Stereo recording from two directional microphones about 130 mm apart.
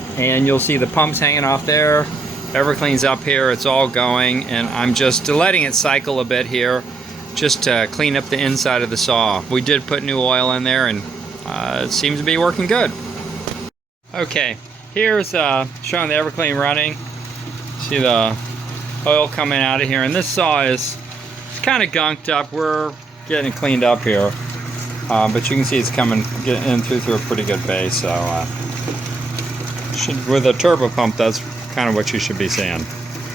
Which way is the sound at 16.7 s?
10° left (ahead or behind).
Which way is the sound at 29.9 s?
Centre (ahead or behind).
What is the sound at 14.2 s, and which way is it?
Speech, 5° left (ahead or behind).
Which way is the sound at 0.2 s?
20° left (ahead or behind).